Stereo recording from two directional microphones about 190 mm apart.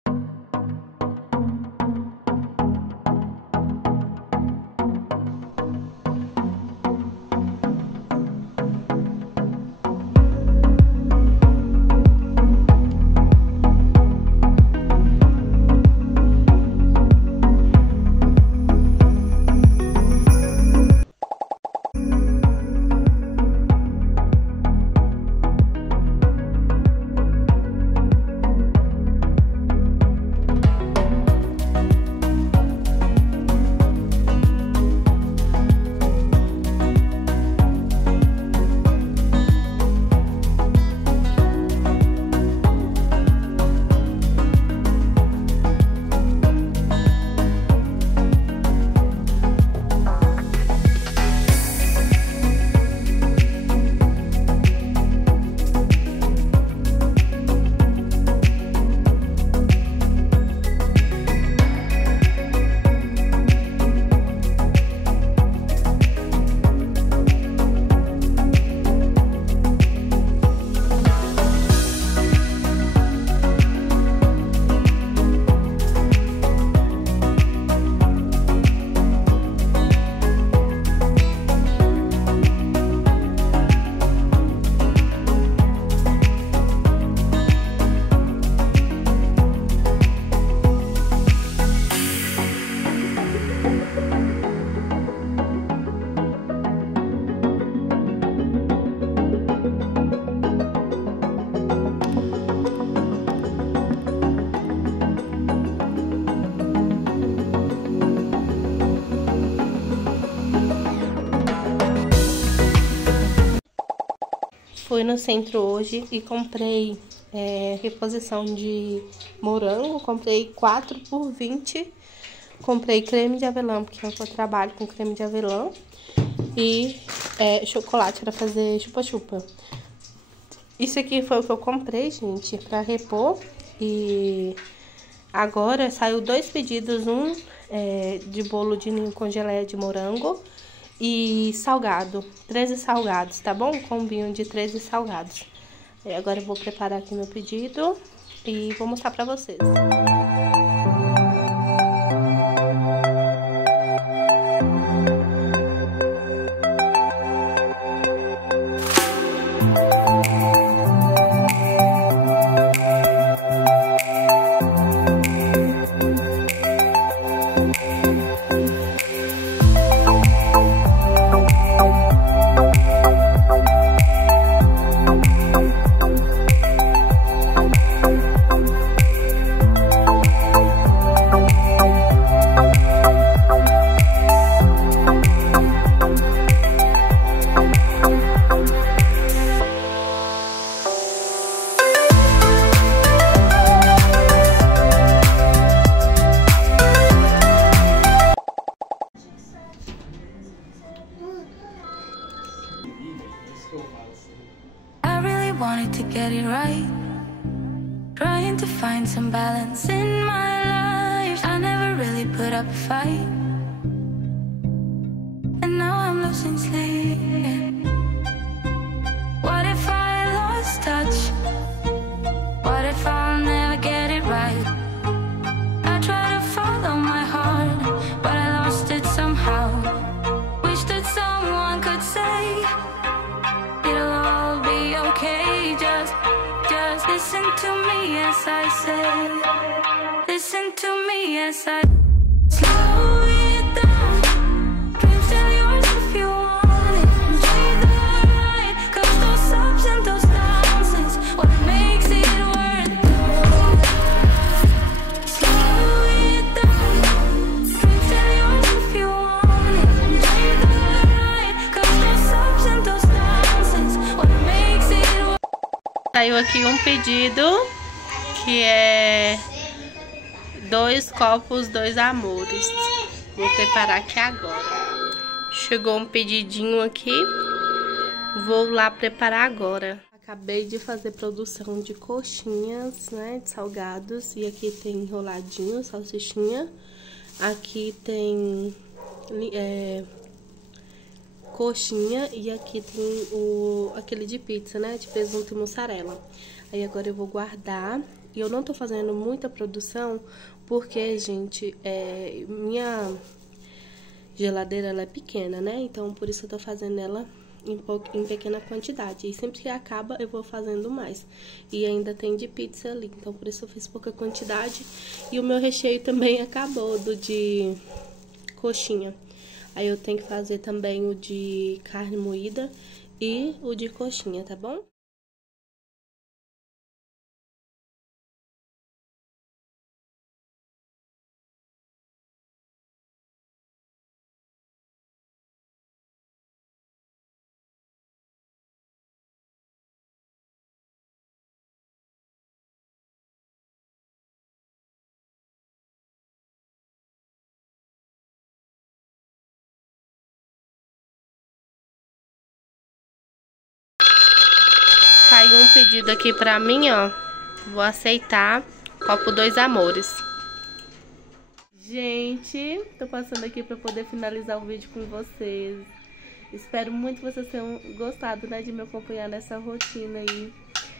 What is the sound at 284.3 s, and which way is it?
Speech, 30° right (ahead or behind).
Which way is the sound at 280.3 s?
20° right (ahead or behind).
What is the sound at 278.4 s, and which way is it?
Music, centre (ahead or behind).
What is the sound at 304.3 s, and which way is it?
A woman's voice, 25° right (ahead or behind).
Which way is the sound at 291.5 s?
25° right (ahead or behind).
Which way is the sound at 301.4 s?
25° right (ahead or behind).